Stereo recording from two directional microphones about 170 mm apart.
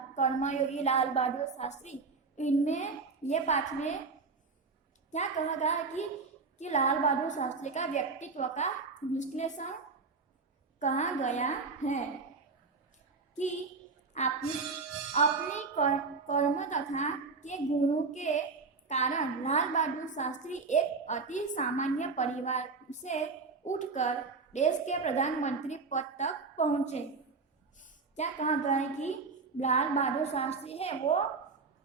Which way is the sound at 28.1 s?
45° left (ahead or behind).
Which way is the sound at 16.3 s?
45° left (ahead or behind).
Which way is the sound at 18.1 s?
45° left (ahead or behind).